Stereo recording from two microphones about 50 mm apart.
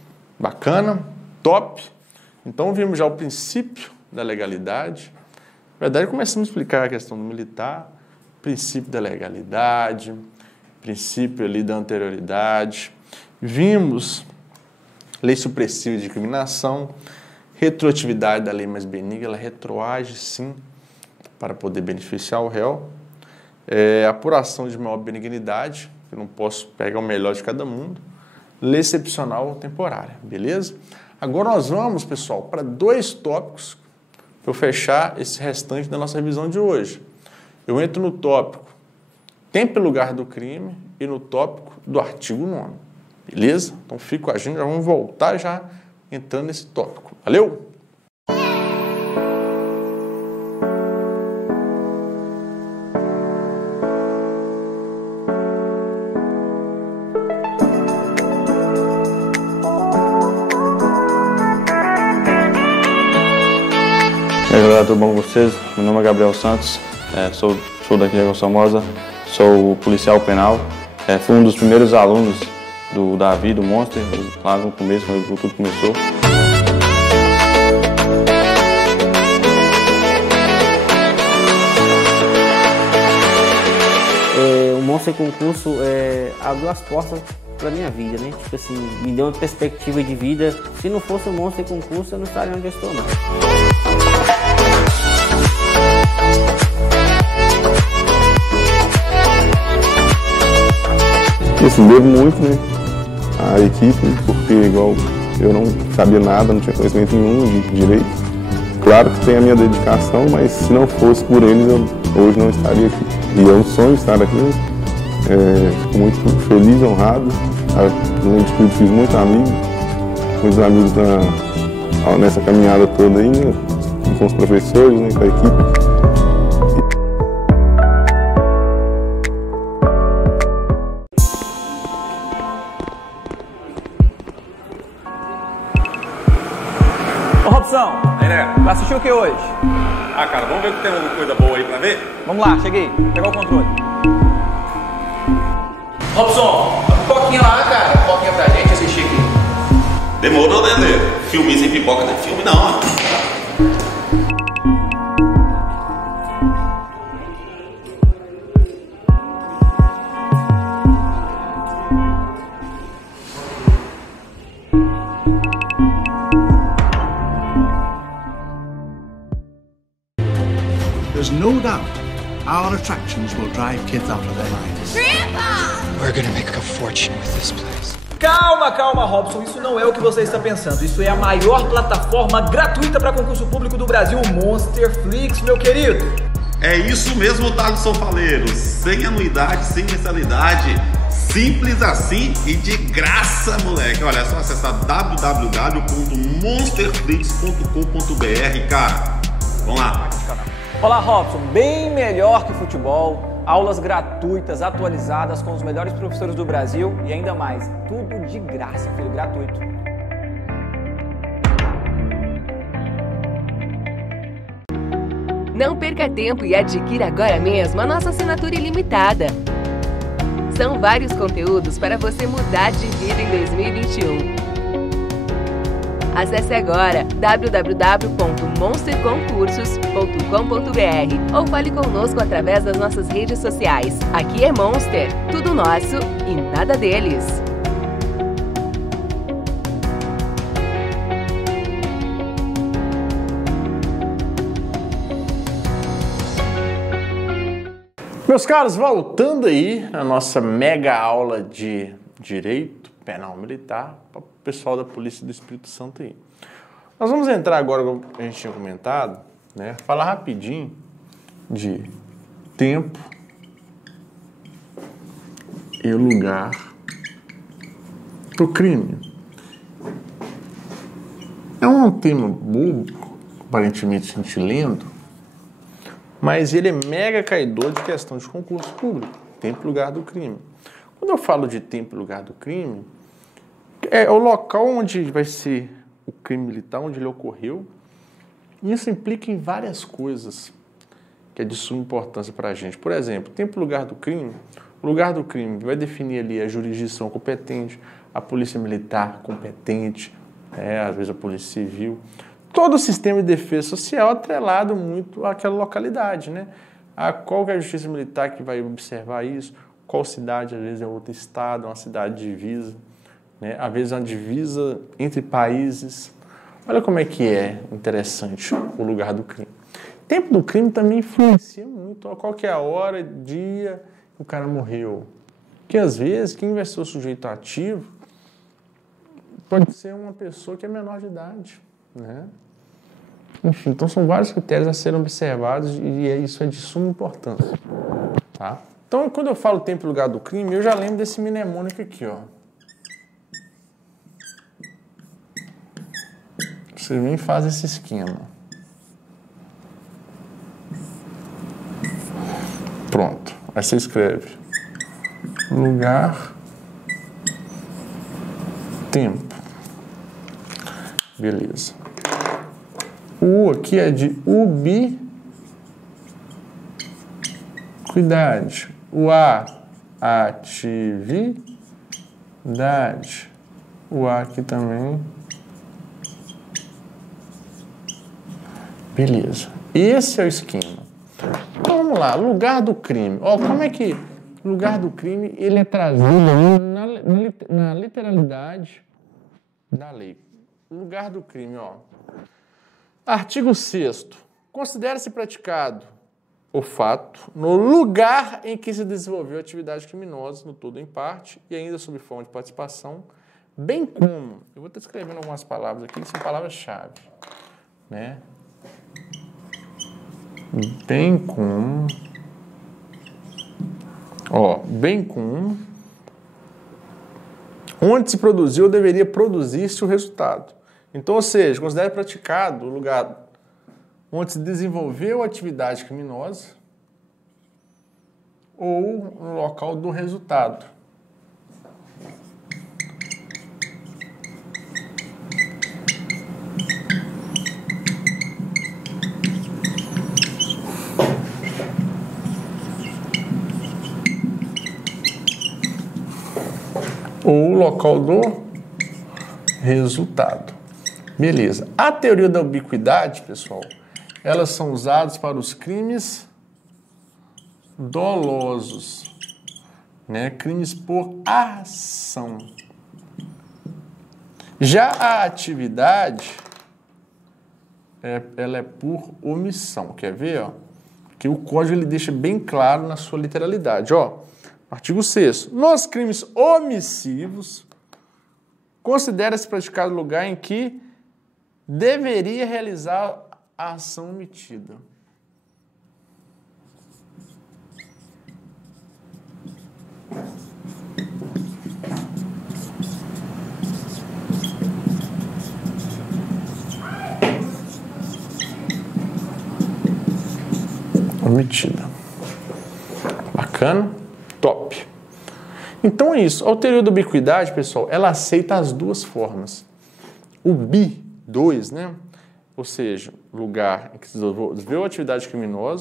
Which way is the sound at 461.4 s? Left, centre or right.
Centre.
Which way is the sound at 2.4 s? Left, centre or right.
Left.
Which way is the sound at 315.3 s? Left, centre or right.
Centre.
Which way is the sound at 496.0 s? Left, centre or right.
Centre.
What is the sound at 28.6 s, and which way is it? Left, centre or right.
A man's voice, left.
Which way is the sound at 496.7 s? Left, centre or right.
Centre.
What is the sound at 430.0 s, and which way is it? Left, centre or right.
Speech, centre.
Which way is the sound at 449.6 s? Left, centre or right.
Centre.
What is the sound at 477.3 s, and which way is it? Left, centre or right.
Speech, left.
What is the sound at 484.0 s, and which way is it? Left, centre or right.
Speech, centre.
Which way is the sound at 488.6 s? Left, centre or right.
Left.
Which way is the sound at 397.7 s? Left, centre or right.
Centre.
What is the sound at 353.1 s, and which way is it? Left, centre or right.
Speech, centre.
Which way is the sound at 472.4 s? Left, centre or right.
Centre.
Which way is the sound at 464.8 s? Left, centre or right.
Centre.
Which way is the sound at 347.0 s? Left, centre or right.
Centre.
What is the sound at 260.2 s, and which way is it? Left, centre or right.
Speech, centre.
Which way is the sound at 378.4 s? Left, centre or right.
Centre.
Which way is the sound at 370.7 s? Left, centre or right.
Centre.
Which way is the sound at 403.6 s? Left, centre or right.
Right.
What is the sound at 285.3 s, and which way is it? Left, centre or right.
Speech, centre.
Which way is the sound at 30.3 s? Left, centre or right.
Centre.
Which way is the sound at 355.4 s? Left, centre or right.
Centre.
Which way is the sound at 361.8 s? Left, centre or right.
Left.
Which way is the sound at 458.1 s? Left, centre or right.
Centre.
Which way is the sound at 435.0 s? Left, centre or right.
Centre.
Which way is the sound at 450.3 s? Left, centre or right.
Centre.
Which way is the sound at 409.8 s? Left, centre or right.
Centre.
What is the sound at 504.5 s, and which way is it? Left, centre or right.
Speech, centre.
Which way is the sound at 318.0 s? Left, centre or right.
Centre.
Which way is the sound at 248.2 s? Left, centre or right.
Centre.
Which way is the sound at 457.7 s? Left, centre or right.
Centre.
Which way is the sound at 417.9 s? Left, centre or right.
Centre.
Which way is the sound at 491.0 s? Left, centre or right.
Centre.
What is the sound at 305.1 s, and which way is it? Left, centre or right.
A woman's voice, centre.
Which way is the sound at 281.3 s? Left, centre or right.
Centre.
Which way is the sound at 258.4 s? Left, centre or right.
Centre.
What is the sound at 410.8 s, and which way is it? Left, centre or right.
Speech, centre.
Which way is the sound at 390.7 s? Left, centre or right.
Centre.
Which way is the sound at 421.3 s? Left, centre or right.
Centre.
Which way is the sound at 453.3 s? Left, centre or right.
Centre.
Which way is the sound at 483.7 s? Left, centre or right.
Centre.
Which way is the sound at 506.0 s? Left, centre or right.
Centre.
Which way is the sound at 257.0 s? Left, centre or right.
Right.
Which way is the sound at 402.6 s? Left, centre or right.
Centre.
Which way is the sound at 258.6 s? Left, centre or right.
Right.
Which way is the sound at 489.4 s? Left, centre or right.
Left.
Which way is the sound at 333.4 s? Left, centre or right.
Centre.